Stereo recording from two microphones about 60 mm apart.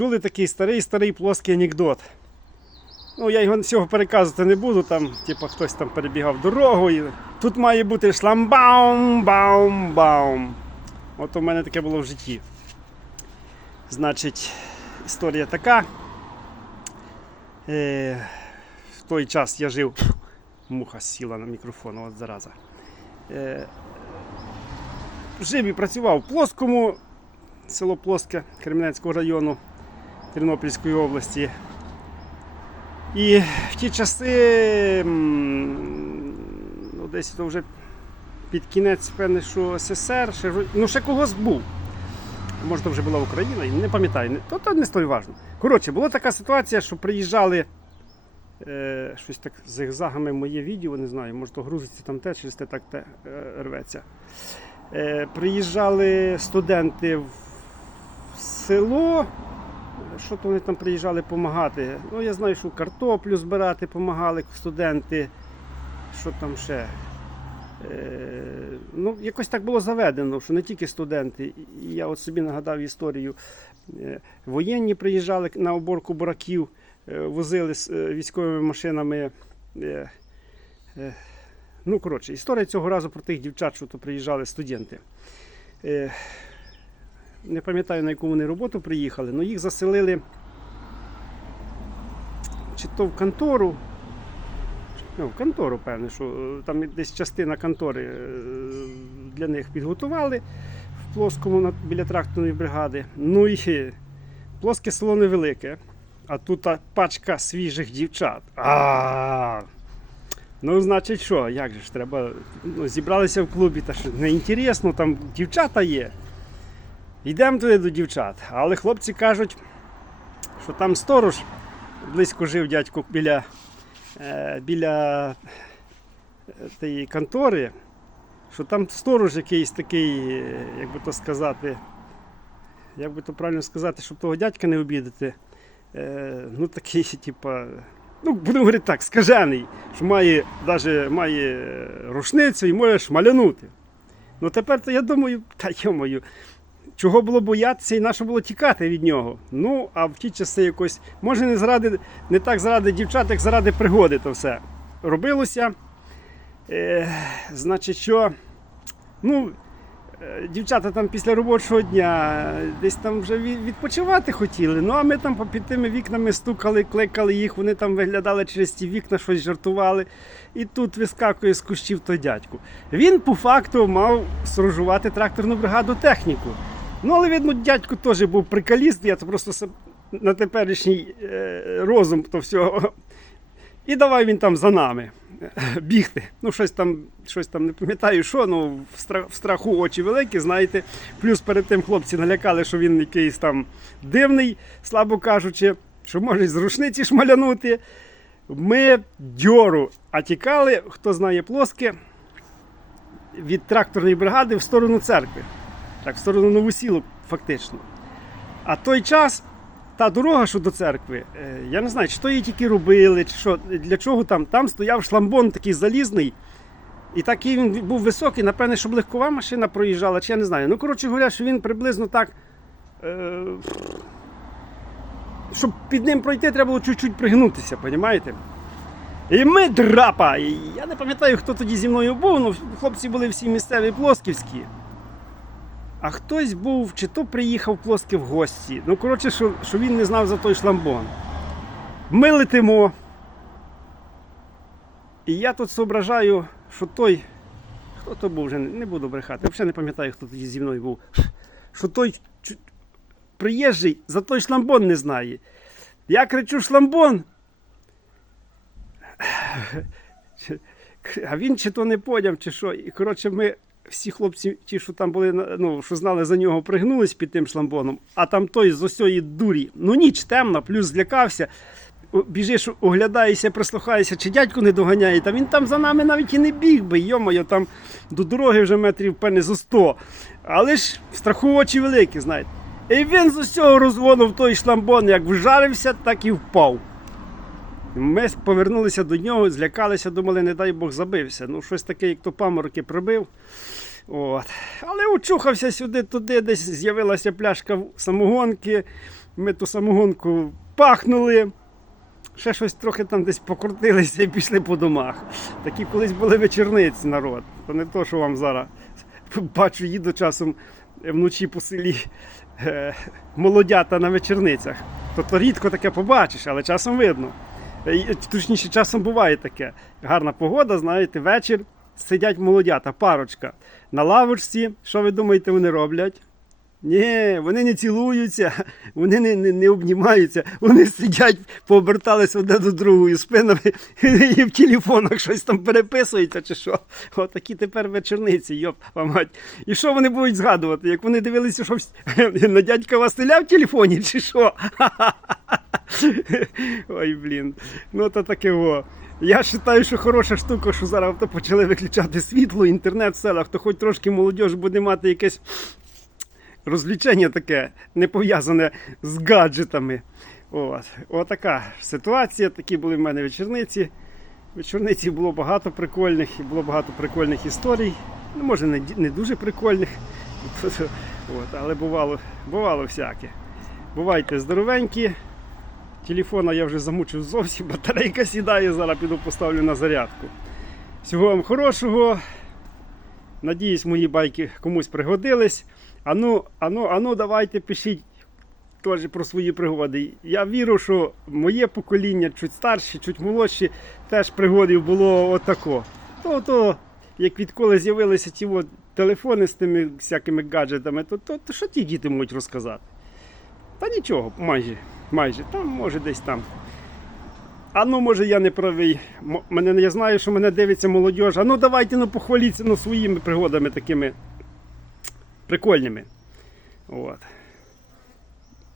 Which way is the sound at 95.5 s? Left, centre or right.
Left.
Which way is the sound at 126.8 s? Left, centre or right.
Centre.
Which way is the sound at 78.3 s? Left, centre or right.
Left.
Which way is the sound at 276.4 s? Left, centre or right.
Left.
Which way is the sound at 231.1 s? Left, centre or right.
Centre.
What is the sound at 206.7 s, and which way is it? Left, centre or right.
Speech, left.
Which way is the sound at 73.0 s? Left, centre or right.
Left.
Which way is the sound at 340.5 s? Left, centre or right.
Left.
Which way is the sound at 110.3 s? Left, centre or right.
Centre.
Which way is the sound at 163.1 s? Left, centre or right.
Left.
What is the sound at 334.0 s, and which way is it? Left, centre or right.
A man's voice, left.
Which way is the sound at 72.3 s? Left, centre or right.
Centre.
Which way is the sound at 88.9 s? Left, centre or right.
Centre.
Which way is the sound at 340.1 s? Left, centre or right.
Left.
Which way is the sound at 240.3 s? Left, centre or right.
Left.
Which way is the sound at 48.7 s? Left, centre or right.
Centre.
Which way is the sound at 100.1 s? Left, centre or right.
Left.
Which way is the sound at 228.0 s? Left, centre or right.
Left.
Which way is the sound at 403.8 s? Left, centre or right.
Left.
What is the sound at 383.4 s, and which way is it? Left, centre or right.
Speech, left.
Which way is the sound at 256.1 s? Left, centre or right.
Left.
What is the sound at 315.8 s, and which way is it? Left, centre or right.
Speech, left.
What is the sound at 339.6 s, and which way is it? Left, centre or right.
A man's voice, left.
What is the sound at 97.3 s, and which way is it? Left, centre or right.
Speech, left.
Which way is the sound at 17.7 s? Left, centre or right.
Centre.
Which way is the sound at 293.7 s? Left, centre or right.
Left.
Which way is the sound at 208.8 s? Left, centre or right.
Centre.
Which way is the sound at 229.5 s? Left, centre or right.
Centre.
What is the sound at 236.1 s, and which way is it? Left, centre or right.
Speech, centre.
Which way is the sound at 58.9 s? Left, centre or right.
Left.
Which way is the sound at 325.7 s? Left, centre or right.
Left.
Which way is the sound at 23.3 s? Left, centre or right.
Centre.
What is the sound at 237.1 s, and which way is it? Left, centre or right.
Speech, left.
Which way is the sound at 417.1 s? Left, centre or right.
Left.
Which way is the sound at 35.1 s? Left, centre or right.
Left.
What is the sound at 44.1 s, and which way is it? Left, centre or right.
Speech, left.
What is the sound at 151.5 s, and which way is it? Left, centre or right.
Speech, centre.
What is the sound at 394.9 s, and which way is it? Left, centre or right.
Speech, centre.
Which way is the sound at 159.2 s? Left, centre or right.
Left.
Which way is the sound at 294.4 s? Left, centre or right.
Left.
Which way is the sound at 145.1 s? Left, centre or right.
Left.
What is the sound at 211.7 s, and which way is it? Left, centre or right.
Speech, centre.